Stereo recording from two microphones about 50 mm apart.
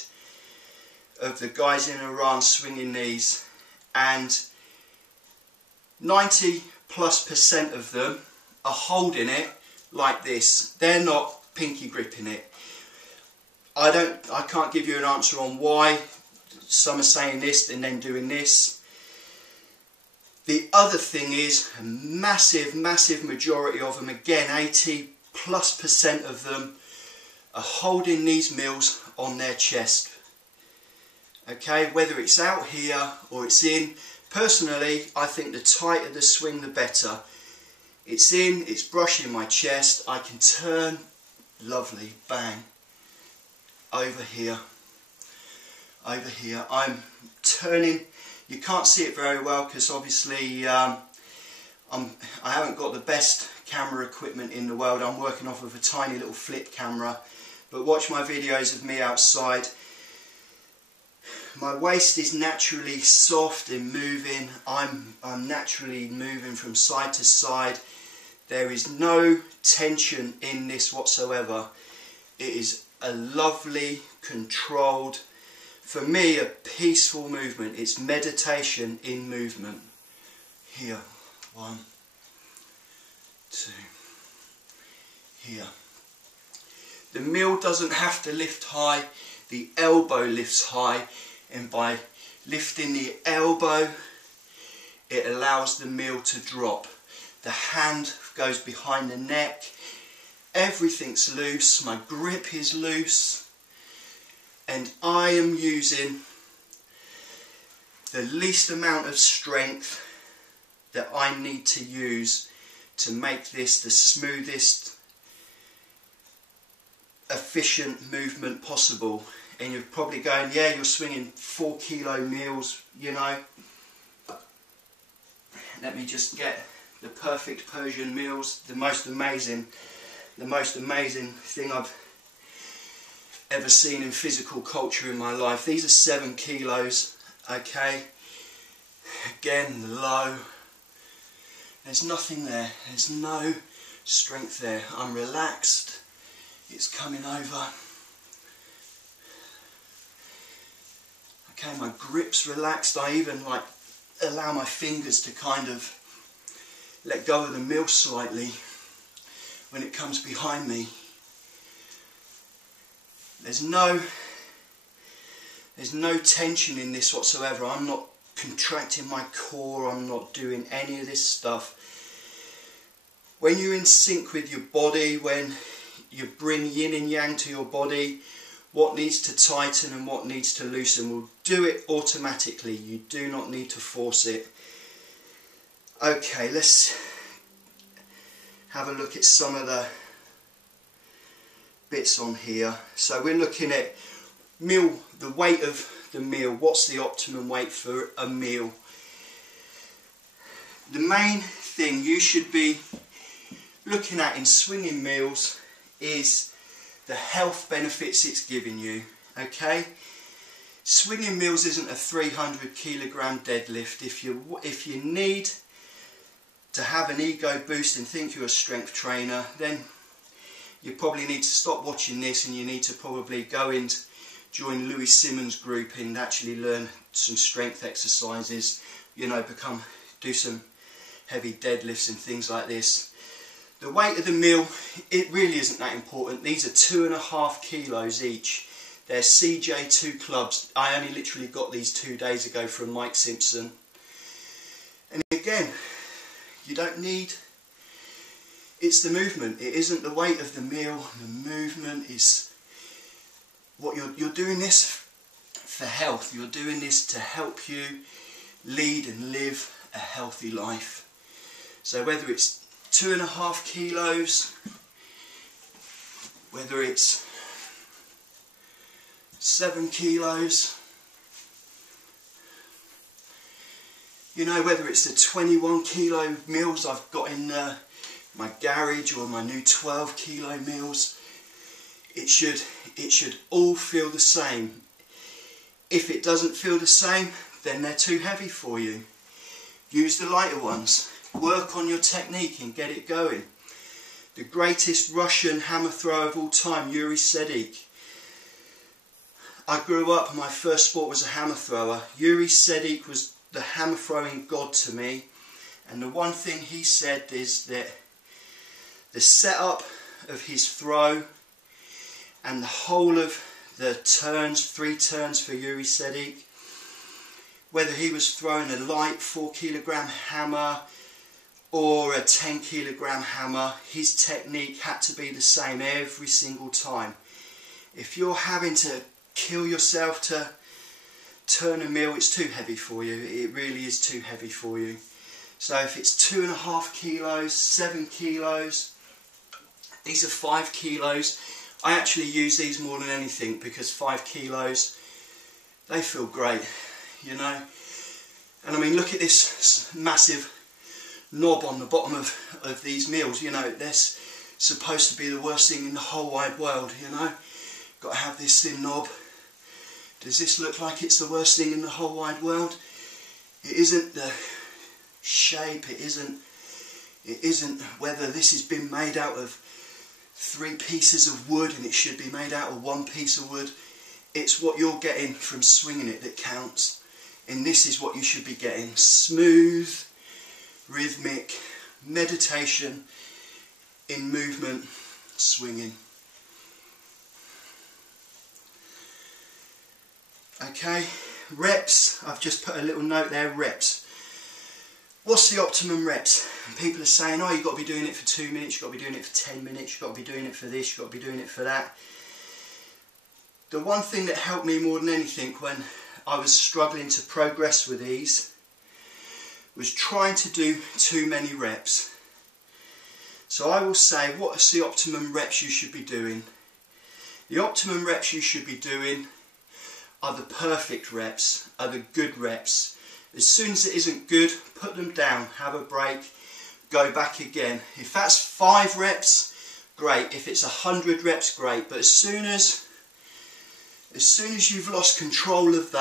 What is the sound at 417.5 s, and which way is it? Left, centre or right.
Speech, centre.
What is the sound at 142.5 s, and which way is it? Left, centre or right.
Speech, centre.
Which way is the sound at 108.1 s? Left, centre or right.
Centre.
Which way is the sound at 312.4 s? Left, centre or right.
Centre.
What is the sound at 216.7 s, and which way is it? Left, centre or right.
Speech, centre.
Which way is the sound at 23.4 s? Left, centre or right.
Centre.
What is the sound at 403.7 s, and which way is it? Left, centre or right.
Speech, centre.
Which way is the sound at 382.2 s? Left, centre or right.
Centre.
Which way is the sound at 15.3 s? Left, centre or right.
Centre.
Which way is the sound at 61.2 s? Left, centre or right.
Centre.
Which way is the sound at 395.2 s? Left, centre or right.
Centre.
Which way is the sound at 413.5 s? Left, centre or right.
Centre.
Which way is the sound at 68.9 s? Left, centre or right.
Centre.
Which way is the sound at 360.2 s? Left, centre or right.
Centre.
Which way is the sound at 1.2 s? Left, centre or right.
Centre.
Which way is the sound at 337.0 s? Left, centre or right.
Left.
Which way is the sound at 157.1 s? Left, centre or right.
Centre.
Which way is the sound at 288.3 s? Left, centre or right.
Centre.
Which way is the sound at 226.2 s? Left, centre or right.
Centre.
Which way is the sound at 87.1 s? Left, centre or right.
Centre.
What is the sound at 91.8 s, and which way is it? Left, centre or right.
Speech, centre.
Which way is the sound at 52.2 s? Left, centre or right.
Centre.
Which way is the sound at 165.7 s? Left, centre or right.
Centre.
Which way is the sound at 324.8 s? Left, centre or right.
Centre.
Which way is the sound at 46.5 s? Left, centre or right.
Centre.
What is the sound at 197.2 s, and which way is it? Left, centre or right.
Speech, centre.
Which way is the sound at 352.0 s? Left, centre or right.
Centre.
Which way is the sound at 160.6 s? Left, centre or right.
Centre.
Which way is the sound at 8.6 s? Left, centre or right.
Centre.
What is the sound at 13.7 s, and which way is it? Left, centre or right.
Speech, centre.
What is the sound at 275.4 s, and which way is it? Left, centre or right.
Speech, centre.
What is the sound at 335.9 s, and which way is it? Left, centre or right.
Speech, centre.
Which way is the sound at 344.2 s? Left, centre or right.
Centre.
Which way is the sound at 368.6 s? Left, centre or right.
Centre.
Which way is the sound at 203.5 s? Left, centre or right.
Centre.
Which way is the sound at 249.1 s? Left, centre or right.
Centre.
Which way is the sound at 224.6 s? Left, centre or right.
Centre.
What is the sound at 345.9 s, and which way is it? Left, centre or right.
Speech, centre.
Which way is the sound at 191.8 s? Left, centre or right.
Centre.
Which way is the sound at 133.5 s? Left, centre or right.
Centre.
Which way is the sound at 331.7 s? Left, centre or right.
Centre.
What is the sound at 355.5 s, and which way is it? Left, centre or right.
Speech, centre.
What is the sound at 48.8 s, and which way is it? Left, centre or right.
Speech, centre.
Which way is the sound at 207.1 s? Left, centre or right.
Centre.